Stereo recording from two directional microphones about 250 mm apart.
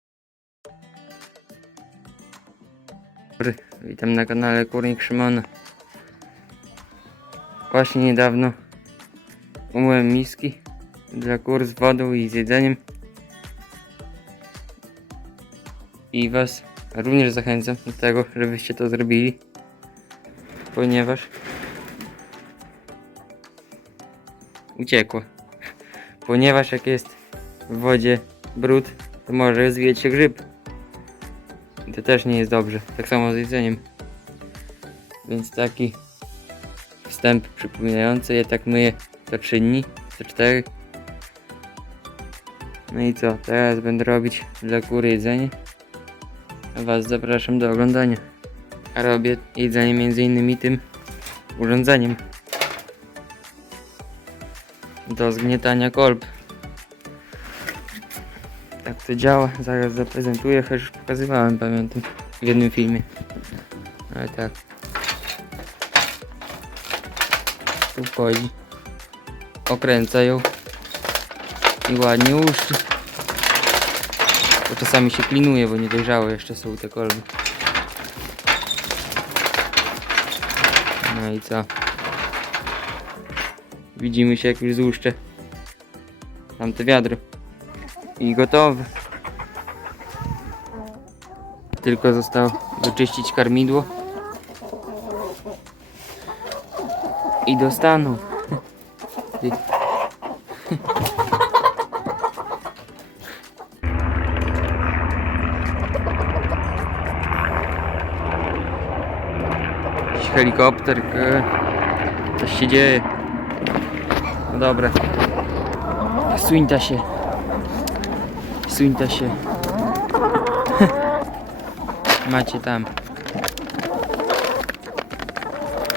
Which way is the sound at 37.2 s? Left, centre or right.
Right.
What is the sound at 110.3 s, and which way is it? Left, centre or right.
Speech, centre.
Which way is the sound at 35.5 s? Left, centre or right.
Right.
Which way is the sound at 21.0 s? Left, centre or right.
Centre.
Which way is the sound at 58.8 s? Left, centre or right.
Centre.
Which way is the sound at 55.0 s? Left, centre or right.
Centre.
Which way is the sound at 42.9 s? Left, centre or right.
Centre.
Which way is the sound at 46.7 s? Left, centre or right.
Right.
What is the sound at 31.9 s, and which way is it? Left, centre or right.
Speech, centre.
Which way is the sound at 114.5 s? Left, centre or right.
Centre.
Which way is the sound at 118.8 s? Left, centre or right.
Centre.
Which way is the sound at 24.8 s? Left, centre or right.
Centre.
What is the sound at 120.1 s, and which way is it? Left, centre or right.
Chicken, centre.